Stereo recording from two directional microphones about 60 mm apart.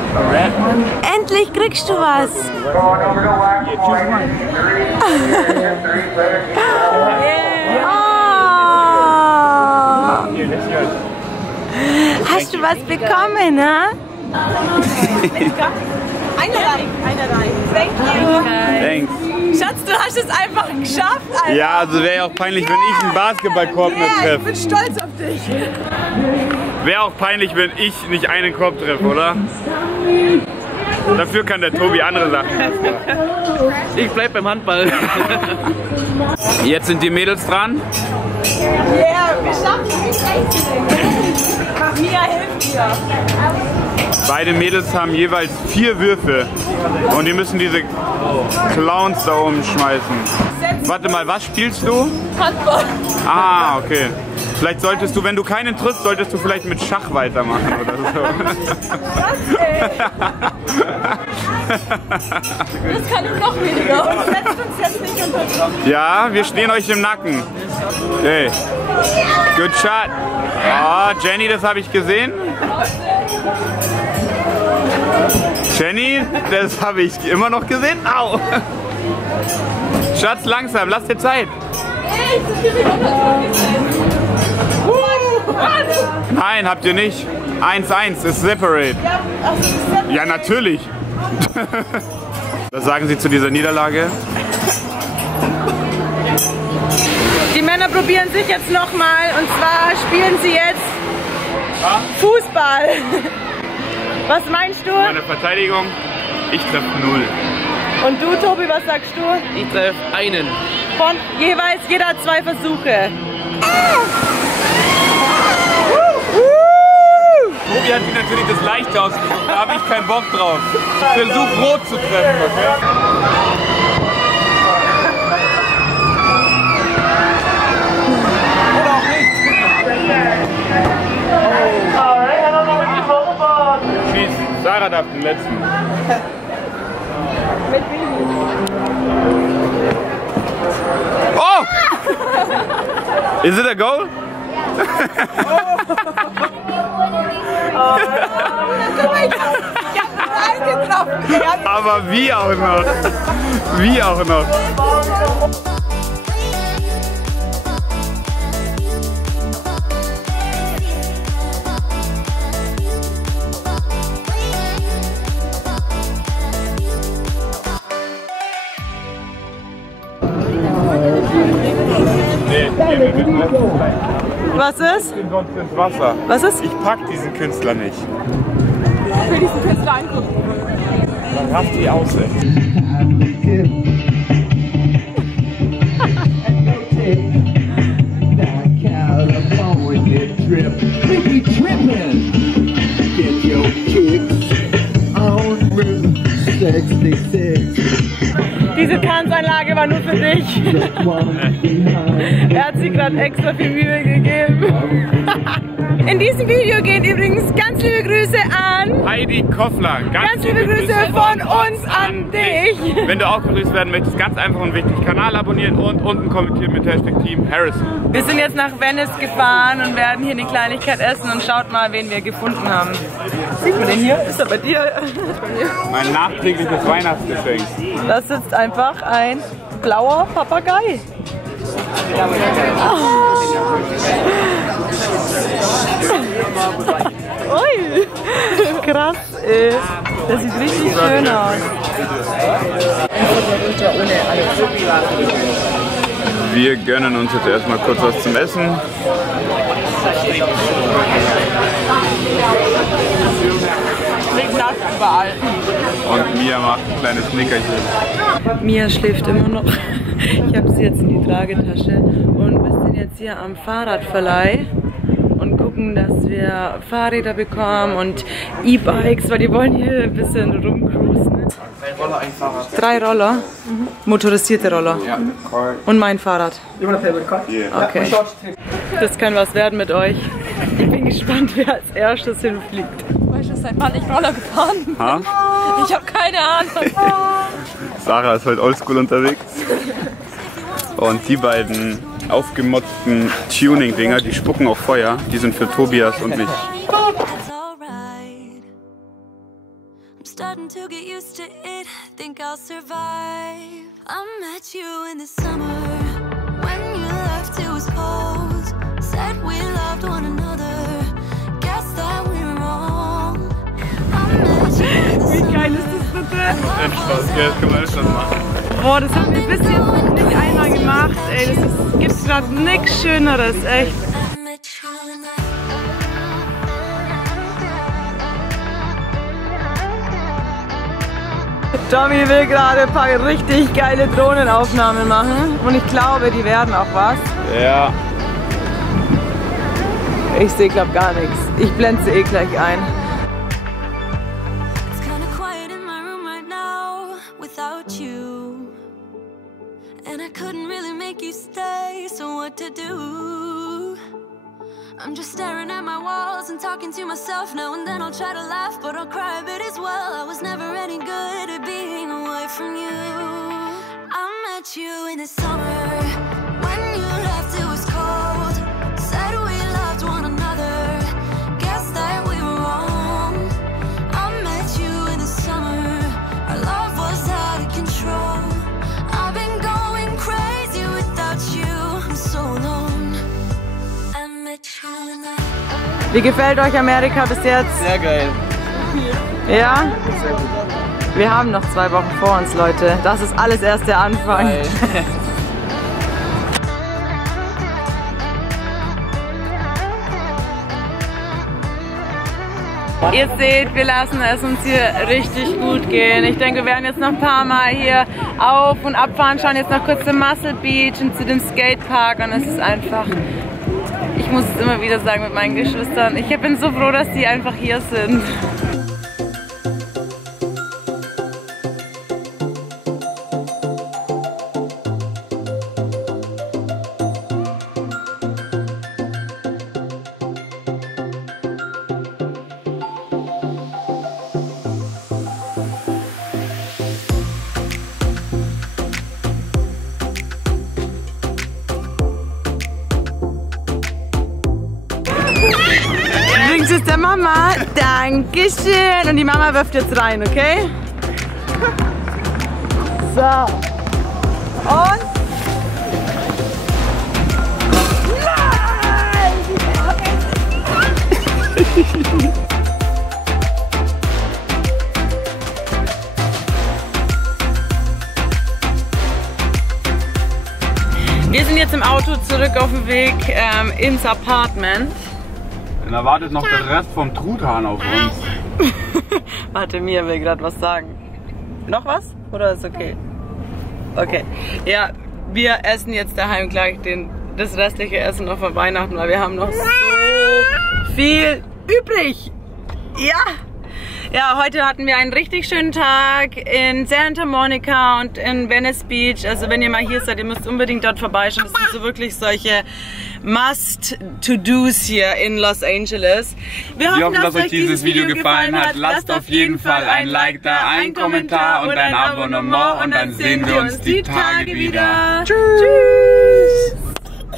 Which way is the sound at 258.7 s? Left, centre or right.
Centre.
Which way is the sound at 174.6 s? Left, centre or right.
Centre.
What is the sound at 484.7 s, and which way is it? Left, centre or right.
Speech, centre.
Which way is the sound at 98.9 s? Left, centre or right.
Left.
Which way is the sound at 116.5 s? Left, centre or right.
Centre.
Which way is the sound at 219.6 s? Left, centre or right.
Centre.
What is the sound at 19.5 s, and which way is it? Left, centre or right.
A woman's voice, centre.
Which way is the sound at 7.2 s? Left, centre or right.
Right.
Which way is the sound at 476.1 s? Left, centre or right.
Centre.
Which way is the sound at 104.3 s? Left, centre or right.
Left.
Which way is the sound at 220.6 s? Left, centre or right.
Right.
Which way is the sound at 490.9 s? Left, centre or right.
Centre.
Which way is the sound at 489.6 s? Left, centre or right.
Left.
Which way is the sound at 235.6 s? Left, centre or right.
Right.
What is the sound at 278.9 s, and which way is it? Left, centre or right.
Speech, centre.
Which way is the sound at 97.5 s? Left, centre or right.
Centre.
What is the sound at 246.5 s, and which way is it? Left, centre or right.
Speech, centre.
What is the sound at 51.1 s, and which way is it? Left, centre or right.
Speech, centre.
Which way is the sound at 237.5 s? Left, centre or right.
Right.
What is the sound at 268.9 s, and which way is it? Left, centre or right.
Speech, centre.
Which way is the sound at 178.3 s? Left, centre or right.
Left.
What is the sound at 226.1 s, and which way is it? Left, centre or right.
Speech, left.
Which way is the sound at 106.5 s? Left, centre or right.
Right.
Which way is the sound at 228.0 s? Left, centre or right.
Right.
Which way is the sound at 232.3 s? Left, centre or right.
Centre.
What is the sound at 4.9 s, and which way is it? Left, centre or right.
A woman's voice, centre.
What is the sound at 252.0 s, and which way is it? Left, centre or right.
Speech, right.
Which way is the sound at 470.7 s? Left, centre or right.
Centre.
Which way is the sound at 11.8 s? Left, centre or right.
Centre.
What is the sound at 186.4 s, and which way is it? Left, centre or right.
Music, left.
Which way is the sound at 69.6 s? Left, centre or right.
Centre.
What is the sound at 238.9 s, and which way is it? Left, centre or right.
Music, right.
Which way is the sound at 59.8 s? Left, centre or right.
Centre.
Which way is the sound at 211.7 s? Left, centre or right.
Centre.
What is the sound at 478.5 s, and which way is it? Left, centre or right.
Speech, right.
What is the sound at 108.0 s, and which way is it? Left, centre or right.
Speech, left.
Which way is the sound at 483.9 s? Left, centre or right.
Right.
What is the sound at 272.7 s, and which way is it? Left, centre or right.
Speech, centre.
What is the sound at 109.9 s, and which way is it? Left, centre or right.
Speech, centre.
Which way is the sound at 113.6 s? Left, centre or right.
Centre.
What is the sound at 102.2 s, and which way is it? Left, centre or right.
Speech, centre.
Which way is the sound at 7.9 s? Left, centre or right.
Centre.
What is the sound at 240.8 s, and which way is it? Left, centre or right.
Speech, right.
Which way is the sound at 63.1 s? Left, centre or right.
Centre.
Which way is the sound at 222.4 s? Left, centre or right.
Right.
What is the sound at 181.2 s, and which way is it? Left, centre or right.
Speech, left.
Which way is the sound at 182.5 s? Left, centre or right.
Left.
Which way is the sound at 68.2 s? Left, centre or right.
Centre.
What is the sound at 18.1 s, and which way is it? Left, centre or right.
Speech, right.